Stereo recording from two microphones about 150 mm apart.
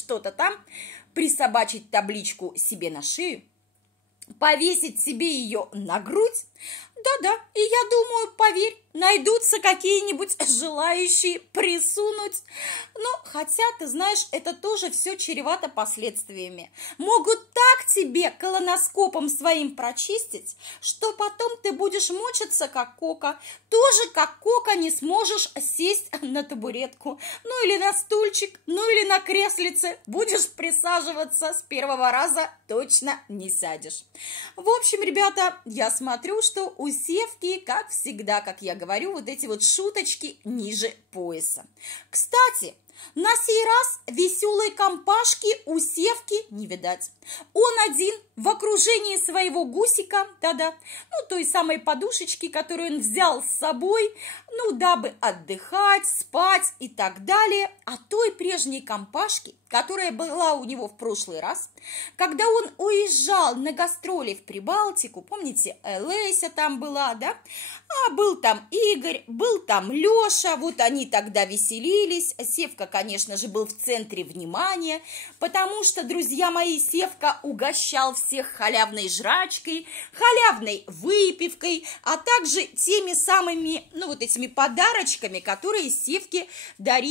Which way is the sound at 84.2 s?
25° left (ahead or behind).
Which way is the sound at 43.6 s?
20° left (ahead or behind).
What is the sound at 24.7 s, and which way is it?
A woman's voice, 15° left (ahead or behind).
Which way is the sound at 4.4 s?
15° left (ahead or behind).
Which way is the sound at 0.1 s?
20° left (ahead or behind).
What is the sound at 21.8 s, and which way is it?
A woman's voice, 20° left (ahead or behind).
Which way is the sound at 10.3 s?
15° left (ahead or behind).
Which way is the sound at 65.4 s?
25° left (ahead or behind).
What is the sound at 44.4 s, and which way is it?
A woman's voice, 20° left (ahead or behind).